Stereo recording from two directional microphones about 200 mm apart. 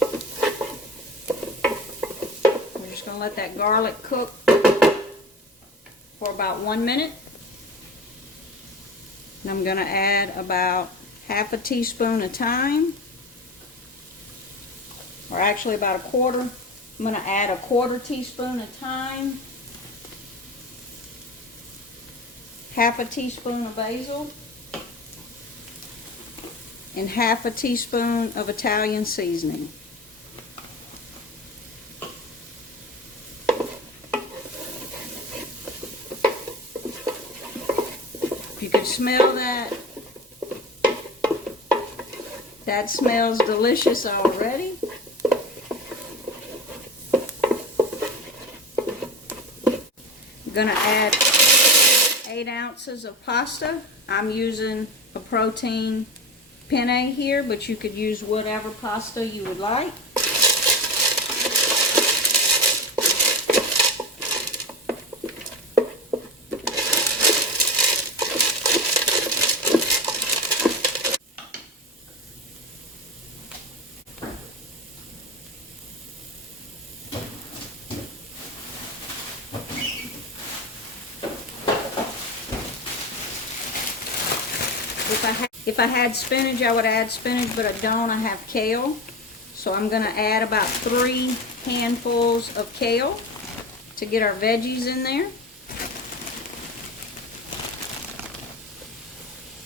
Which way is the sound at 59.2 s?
25° left (ahead or behind).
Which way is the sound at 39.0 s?
45° left (ahead or behind).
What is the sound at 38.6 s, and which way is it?
Dishes, 50° left (ahead or behind).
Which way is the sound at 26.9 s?
50° left (ahead or behind).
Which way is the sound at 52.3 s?
55° left (ahead or behind).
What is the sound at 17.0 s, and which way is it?
Speech, 35° left (ahead or behind).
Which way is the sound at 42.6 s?
45° left (ahead or behind).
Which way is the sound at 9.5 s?
50° left (ahead or behind).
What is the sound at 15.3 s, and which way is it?
Speech, 45° left (ahead or behind).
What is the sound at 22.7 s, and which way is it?
A woman's voice, 45° left (ahead or behind).